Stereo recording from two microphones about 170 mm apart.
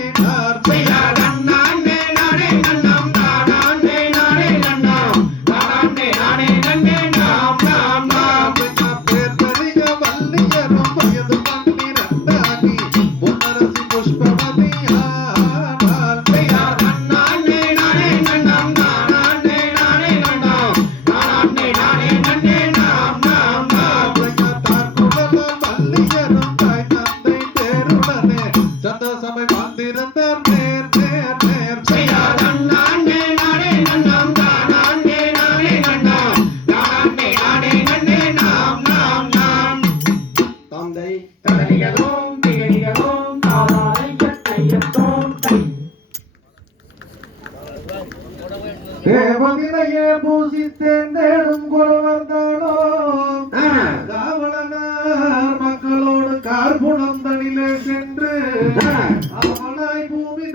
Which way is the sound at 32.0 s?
30° left (ahead or behind).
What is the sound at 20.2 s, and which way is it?
Music, 30° left (ahead or behind).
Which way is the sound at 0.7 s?
30° left (ahead or behind).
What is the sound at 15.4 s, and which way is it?
Music, 25° left (ahead or behind).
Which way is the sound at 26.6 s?
25° left (ahead or behind).